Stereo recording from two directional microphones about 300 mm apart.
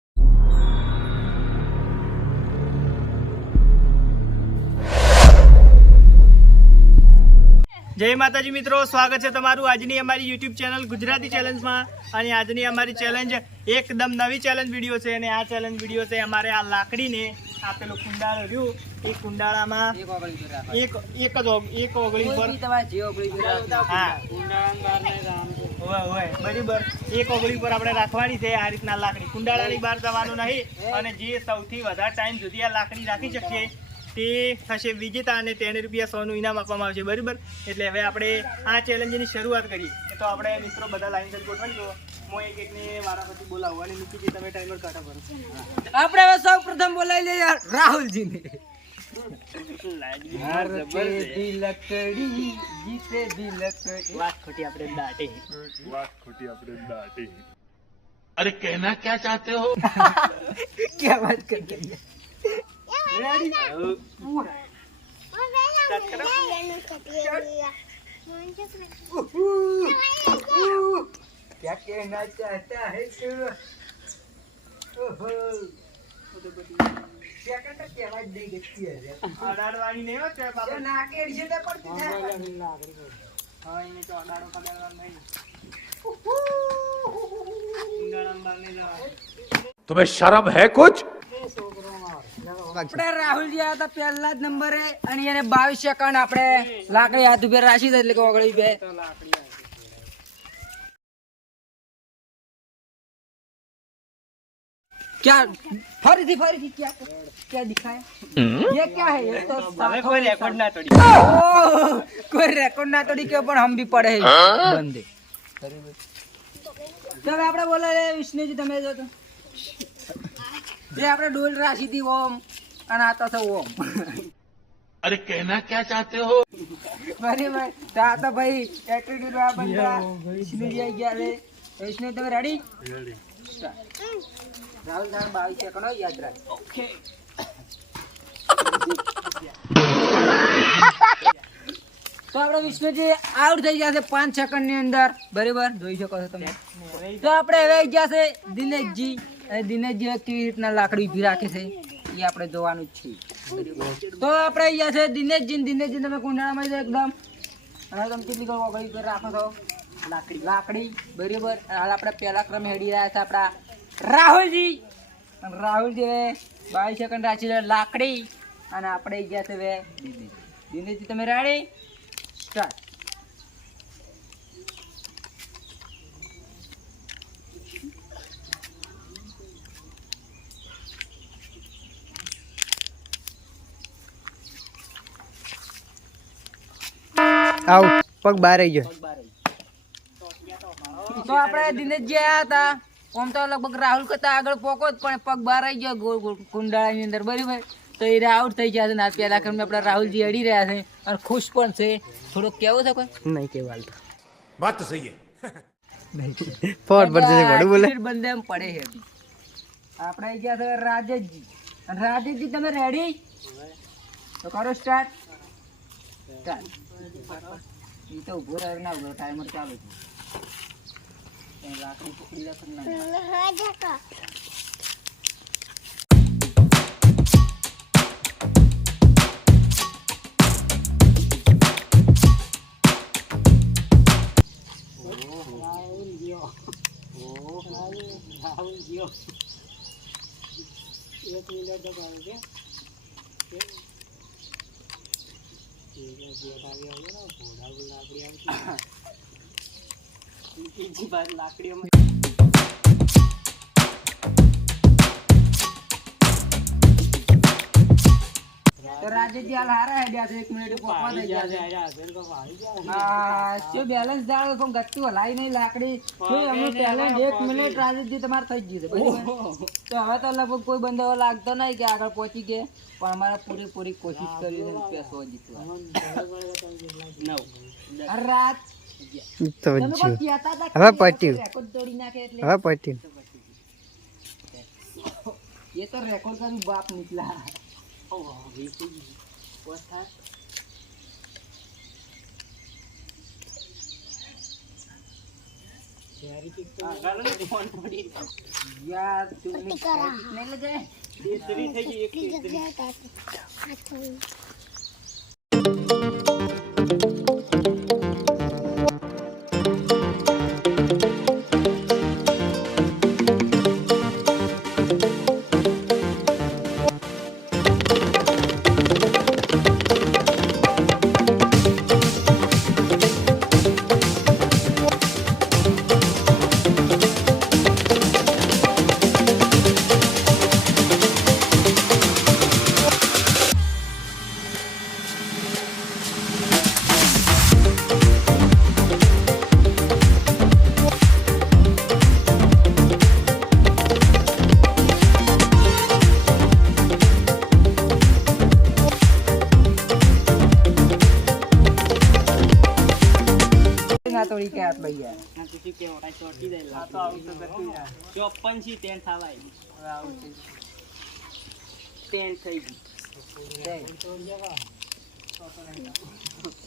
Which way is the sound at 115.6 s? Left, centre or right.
Centre.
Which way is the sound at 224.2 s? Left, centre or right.
Centre.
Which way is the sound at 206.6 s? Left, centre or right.
Centre.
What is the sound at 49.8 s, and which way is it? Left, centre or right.
A man's voice, centre.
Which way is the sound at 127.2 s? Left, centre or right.
Centre.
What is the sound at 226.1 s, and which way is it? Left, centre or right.
Music, centre.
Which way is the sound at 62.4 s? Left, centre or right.
Centre.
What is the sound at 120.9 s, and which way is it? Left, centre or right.
A man's voice, centre.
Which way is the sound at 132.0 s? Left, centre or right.
Centre.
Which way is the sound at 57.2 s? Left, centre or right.
Centre.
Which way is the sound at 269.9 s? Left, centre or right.
Centre.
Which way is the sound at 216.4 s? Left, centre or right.
Centre.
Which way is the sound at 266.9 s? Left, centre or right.
Centre.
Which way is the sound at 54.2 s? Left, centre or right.
Centre.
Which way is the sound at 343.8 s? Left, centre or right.
Centre.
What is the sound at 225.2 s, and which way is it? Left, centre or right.
Chewing, left.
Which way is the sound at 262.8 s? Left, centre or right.
Centre.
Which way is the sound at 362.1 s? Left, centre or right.
Centre.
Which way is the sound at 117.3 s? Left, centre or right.
Centre.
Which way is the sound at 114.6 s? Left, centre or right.
Centre.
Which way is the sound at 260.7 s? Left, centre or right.
Centre.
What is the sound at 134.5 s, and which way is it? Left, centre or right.
Speech, centre.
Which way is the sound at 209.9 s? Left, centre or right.
Centre.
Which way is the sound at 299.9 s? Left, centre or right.
Left.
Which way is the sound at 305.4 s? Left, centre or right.
Centre.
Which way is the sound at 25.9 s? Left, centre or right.
Centre.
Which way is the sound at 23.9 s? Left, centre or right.
Centre.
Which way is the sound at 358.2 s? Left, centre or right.
Right.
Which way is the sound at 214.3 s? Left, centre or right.
Centre.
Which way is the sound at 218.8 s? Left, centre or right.
Centre.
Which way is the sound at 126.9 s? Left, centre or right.
Centre.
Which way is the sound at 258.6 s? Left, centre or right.
Centre.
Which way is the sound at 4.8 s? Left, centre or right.
Centre.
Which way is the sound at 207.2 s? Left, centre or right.
Centre.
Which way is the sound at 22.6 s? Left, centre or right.
Centre.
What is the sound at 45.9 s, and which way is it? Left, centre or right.
A man's voice, centre.